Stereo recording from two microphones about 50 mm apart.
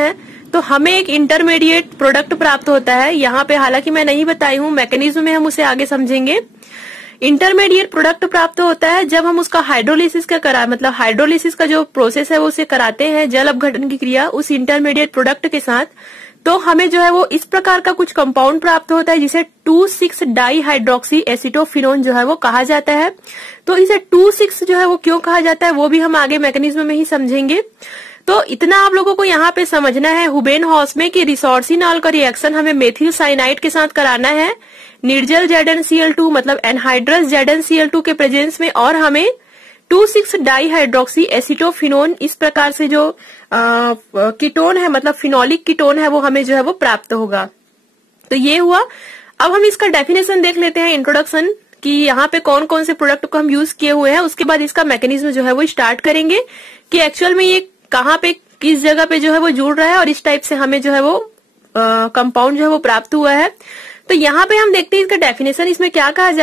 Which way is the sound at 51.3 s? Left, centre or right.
Centre.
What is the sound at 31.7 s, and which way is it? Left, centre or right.
A man's voice, centre.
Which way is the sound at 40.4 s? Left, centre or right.
Left.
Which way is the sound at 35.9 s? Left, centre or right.
Left.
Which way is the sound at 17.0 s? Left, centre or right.
Centre.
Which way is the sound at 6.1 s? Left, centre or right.
Left.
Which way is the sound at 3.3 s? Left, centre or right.
Centre.